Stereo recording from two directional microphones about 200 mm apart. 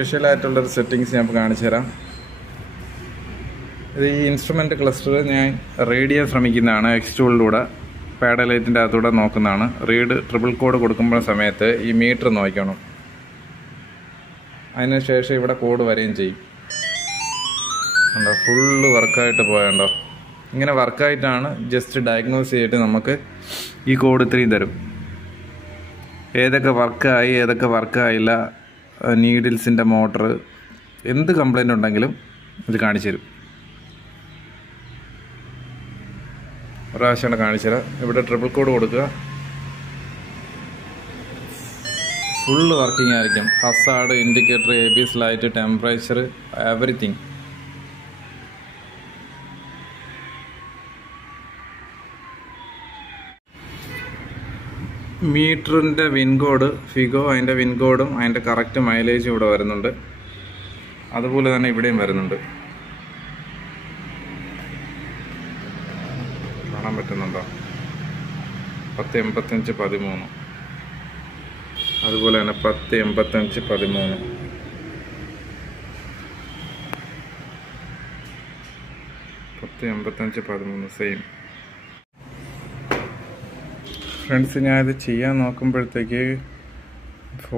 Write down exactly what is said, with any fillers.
Special ആയിട്ടുള്ള settings ഞാൻ കാണിച്ചു തരാം. ഇത് ഈ ഇൻസ്ട്രുമെന്റ് ക്ലസ്റ്റർ ഞാൻ റീഡ് ചെയ്യാൻ ശ്രമിക്കുന്നതാണ്. എക്സ് ടൂളിലൂടെ പാഡ് ലൈറ്റിൻ്റെ അകത്തൂടെ നോക്കുന്നതാണ്. റീഡ് ട്രിപ്പിൾ കോഡ് കൊടുക്കുമ്പോൾ സമയത്ത് ഈ മീറ്റർ നോക്കണം. അതിനുശേഷം ഇവിടെ കോഡ് വരികയും ചെയ്യും. ഉണ്ടോ, ഫുള്ള് വർക്കായിട്ട് പോയണ്ടോ. ഇങ്ങനെ വർക്കായിട്ടാണ് ജസ്റ്റ് ഡയഗ്നോസ് ചെയ്തിട്ട് നമുക്ക് ഈ കോഡ് ഇത്രയും തരും. ഏതൊക്കെ വർക്കായി ഏതൊക്കെ വർക്കായില്ല, നീഡിൽസിൻ്റെ മോട്ടർ, എന്ത് കംപ്ലൈൻ്റ് ഉണ്ടെങ്കിലും ഇത് കാണിച്ചു തരും. ഒരു പ്രാവശ്യമാണ് കാണിച്ചു തരാം. ഇവിടെ ട്രിപ്പിൾ കോഡ് കൊടുക്കുക. ഫുള്ള് വർക്കിംഗ് ആയിരിക്കും. Hazard, indicator, A B S light, temperature, everything. മീറ്ററിൻ്റെ വിൻകോഡ്, ഫിഗോ, അതിൻ്റെ വിൻകോഡും അതിൻ്റെ കറക്റ്റ് മൈലേജും ഇവിടെ വരുന്നുണ്ട്. അതുപോലെ തന്നെ ഇവിടെയും വരുന്നുണ്ട്. കാണാൻ പറ്റുന്നുണ്ടോ? പത്ത് എൺപത്തഞ്ച് പതിമൂന്ന്. അതുപോലെ തന്നെ പത്ത് എൺപത്തഞ്ച് പതിമൂന്ന്. പത്ത് എൺപത്തഞ്ച് പതിമൂന്ന് സെയിം. ഫ്രണ്ട്സ്, ഞാനിത് ചെയ്യാൻ നോക്കുമ്പോഴത്തേക്ക്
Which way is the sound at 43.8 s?
20° right (ahead or behind).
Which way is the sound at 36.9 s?
5° left (ahead or behind).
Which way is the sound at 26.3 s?
10° left (ahead or behind).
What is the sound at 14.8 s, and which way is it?
Speech, 20° right (ahead or behind).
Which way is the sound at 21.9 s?
20° right (ahead or behind).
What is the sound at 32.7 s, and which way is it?
Speech, 5° left (ahead or behind).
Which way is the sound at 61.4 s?
5° right (ahead or behind).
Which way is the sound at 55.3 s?
10° left (ahead or behind).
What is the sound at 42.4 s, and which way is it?
Speech, 20° right (ahead or behind).